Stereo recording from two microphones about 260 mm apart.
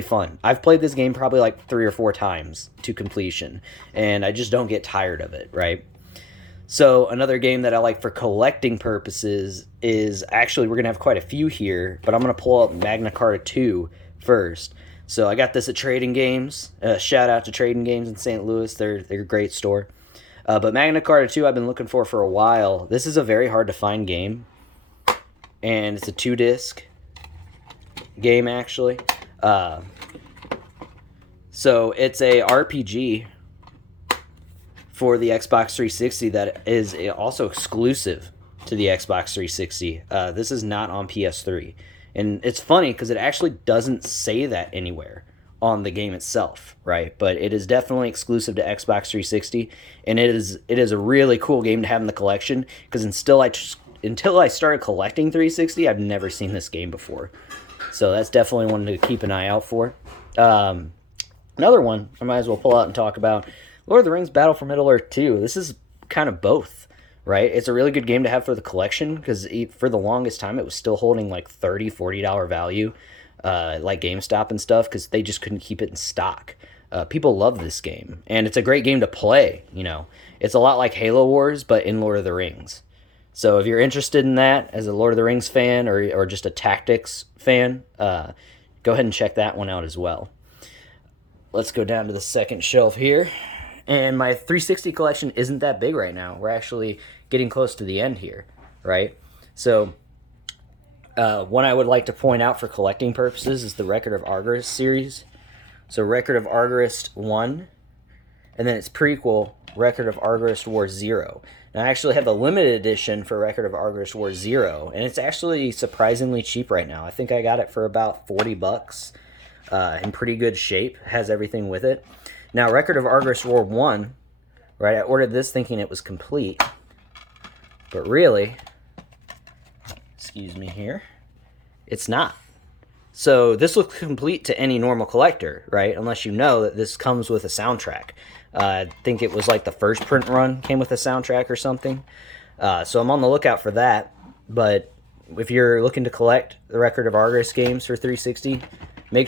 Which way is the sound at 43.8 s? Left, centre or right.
Centre.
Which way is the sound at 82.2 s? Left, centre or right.
Right.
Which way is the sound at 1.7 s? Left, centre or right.
Right.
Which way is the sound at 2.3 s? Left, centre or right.
Centre.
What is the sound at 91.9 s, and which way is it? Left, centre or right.
Speech, centre.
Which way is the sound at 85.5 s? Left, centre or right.
Right.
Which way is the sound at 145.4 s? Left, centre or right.
Centre.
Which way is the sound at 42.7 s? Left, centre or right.
Centre.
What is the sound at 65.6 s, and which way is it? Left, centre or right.
Speech, centre.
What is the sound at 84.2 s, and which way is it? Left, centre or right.
Speech, right.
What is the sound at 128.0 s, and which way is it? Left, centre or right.
Speech, centre.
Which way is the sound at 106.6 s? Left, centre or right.
Centre.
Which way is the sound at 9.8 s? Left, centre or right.
Right.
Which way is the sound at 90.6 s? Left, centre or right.
Centre.